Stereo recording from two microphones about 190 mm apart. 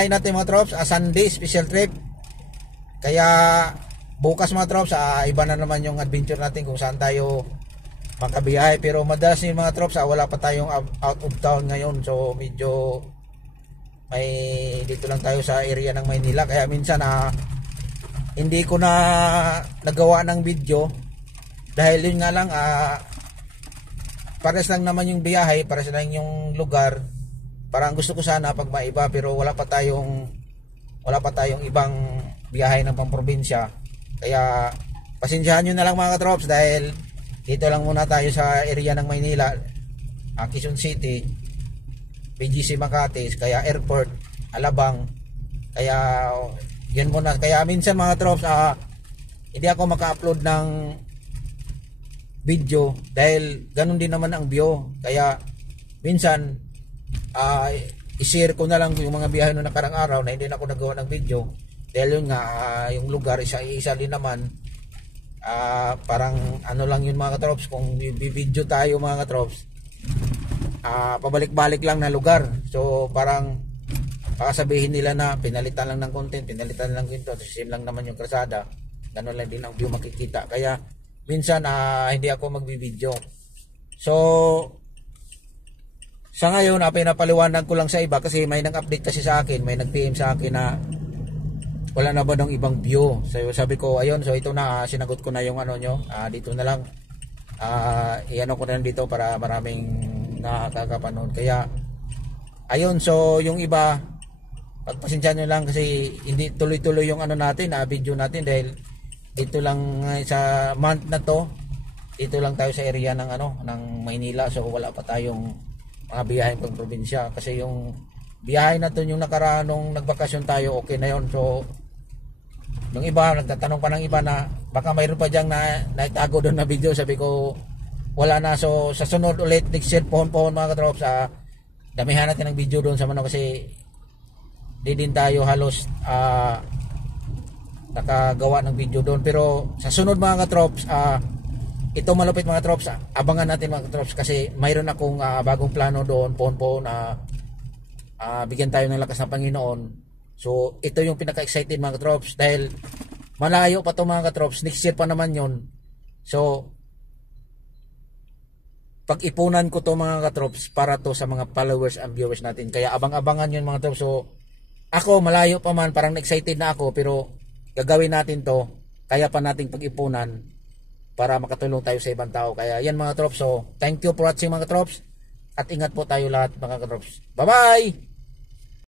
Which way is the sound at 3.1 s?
20° left (ahead or behind).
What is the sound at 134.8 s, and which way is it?
Speech, 20° left (ahead or behind).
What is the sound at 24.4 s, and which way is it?
A man's voice, 20° left (ahead or behind).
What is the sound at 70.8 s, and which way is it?
Speech, 20° left (ahead or behind).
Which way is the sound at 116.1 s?
15° left (ahead or behind).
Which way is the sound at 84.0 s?
20° left (ahead or behind).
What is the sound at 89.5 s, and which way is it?
Speech, 20° left (ahead or behind).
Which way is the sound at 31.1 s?
20° left (ahead or behind).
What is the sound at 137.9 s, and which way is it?
Speech, 20° left (ahead or behind).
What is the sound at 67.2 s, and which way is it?
Speech, 20° left (ahead or behind).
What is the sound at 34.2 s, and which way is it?
A man's voice, 20° left (ahead or behind).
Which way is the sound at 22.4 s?
20° left (ahead or behind).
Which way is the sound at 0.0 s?
20° left (ahead or behind).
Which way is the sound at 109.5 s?
20° left (ahead or behind).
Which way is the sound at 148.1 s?
20° left (ahead or behind).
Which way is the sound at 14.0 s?
20° left (ahead or behind).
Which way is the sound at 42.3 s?
20° left (ahead or behind).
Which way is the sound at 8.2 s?
15° left (ahead or behind).